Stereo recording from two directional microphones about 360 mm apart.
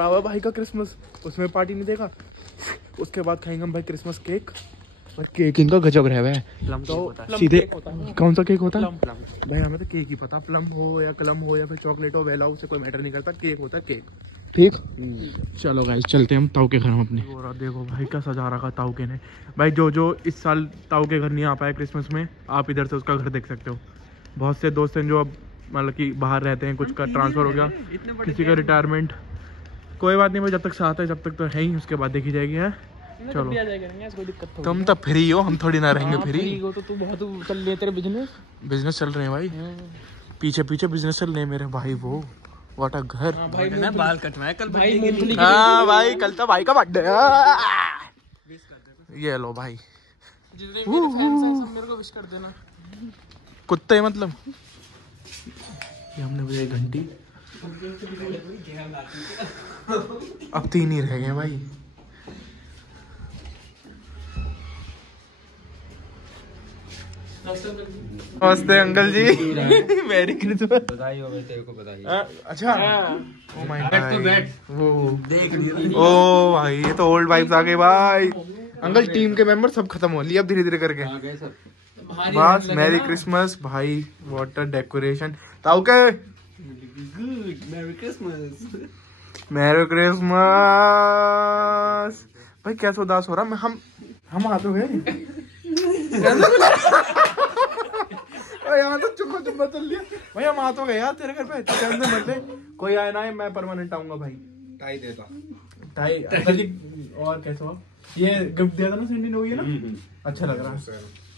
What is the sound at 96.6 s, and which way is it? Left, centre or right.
Snicker, centre.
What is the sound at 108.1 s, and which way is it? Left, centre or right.
A man's voice, centre.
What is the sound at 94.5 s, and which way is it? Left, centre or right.
Mantra, centre.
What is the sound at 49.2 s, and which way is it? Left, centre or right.
Speech, centre.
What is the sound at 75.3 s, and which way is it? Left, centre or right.
A man's voice, centre.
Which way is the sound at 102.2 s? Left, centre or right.
Centre.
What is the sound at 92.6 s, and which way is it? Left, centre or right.
Speech, centre.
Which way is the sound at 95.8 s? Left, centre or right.
Centre.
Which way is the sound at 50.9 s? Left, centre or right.
Centre.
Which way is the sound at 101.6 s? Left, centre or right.
Right.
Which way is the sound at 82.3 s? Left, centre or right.
Centre.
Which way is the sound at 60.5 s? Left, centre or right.
Centre.